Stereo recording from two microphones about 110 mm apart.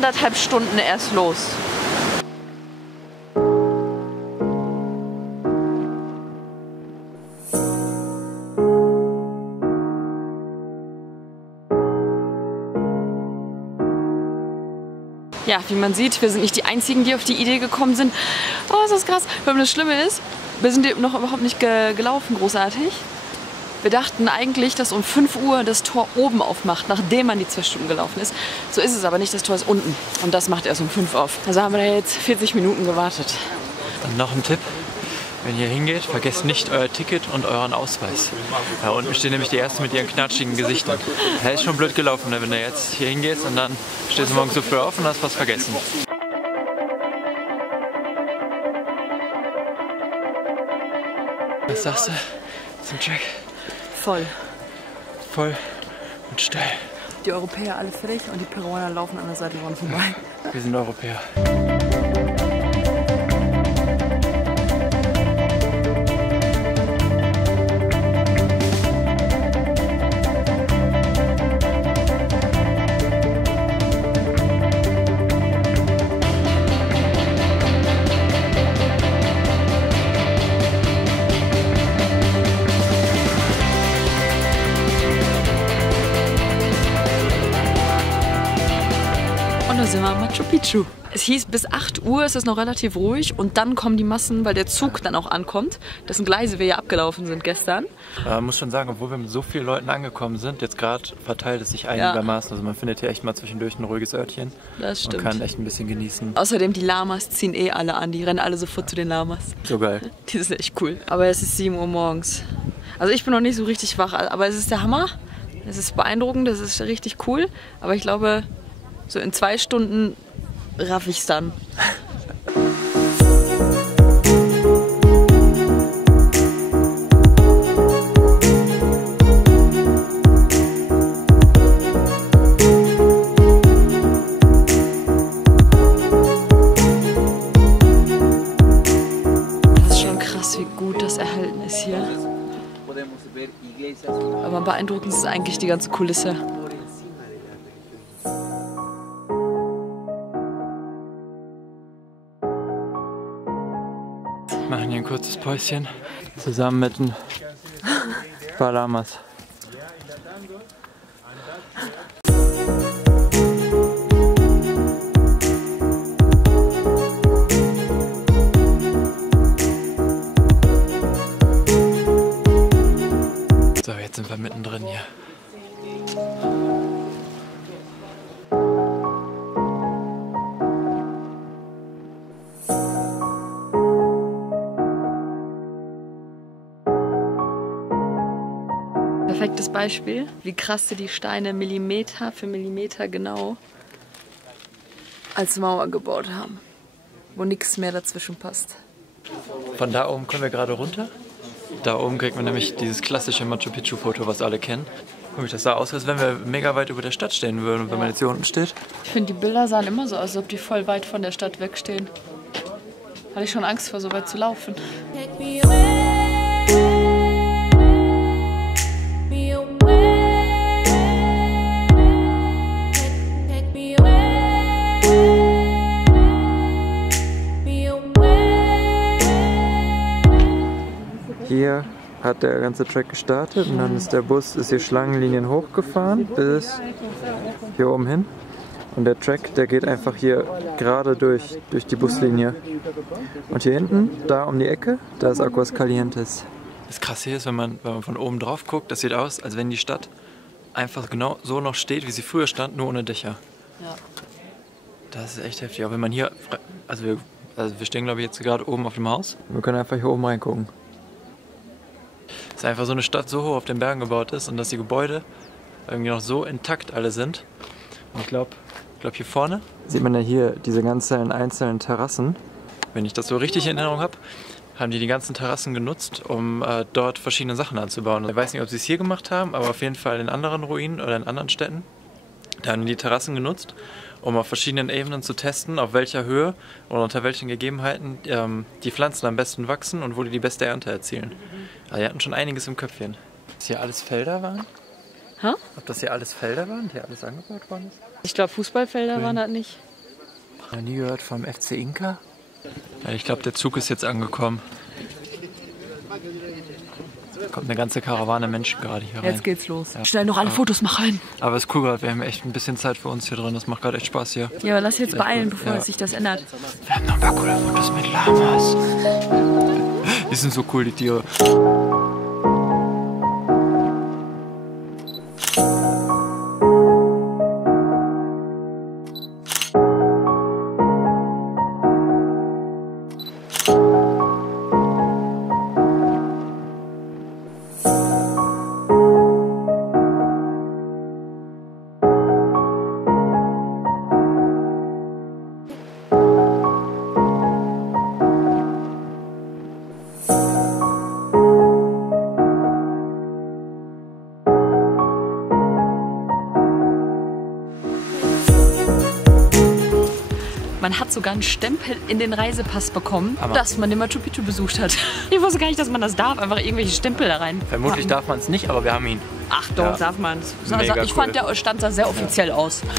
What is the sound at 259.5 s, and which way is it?
Speech, 15° right (ahead or behind).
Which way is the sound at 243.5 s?
30° right (ahead or behind).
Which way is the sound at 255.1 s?
Centre (ahead or behind).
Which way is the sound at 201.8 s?
10° left (ahead or behind).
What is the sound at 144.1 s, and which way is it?
Speech, centre (ahead or behind).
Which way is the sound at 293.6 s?
45° right (ahead or behind).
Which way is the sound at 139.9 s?
Centre (ahead or behind).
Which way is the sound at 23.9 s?
Centre (ahead or behind).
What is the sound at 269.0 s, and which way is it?
Speech, centre (ahead or behind).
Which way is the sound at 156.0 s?
5° right (ahead or behind).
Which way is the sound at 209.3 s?
25° left (ahead or behind).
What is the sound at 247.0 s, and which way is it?
Speech, centre (ahead or behind).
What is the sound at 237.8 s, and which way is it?
Speech, 30° right (ahead or behind).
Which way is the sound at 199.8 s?
10° left (ahead or behind).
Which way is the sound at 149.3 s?
Centre (ahead or behind).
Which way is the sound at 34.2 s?
5° left (ahead or behind).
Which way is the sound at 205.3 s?
5° right (ahead or behind).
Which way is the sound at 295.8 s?
20° right (ahead or behind).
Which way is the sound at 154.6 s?
10° left (ahead or behind).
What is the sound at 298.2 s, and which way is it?
Speech, centre (ahead or behind).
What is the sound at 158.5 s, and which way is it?
Speech, 20° right (ahead or behind).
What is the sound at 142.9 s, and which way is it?
Speech, 35° left (ahead or behind).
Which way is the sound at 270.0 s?
35° right (ahead or behind).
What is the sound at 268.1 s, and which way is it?
Speech, 10° left (ahead or behind).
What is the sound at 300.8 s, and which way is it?
Speech, 20° right (ahead or behind).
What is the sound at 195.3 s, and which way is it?
Speech, 20° right (ahead or behind).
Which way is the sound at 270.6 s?
25° right (ahead or behind).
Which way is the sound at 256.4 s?
5° right (ahead or behind).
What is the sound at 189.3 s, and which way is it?
Speech, 5° right (ahead or behind).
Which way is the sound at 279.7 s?
Centre (ahead or behind).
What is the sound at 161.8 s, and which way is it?
Music, 25° left (ahead or behind).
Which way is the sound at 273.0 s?
Centre (ahead or behind).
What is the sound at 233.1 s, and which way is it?
Speech, 25° right (ahead or behind).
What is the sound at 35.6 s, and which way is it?
Speech, 5° left (ahead or behind).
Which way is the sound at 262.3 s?
5° left (ahead or behind).